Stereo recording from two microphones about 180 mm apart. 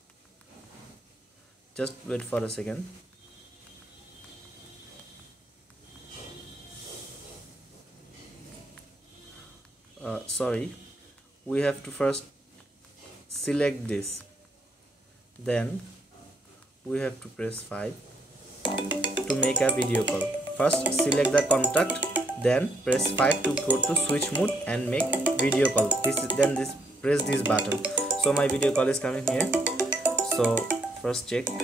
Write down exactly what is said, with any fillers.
Just wait for a second. Uh, sorry, we have to first select this, then we have to press five to make a video call. First select the contact, then press five to go to switch mode and make video call. This is, then this press this button. So my video call is coming here. So first check.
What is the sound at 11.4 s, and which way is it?
Speech, 5° left (ahead or behind).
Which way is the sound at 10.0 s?
5° left (ahead or behind).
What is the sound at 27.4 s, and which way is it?
Speech, 10° right (ahead or behind).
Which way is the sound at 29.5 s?
10° right (ahead or behind).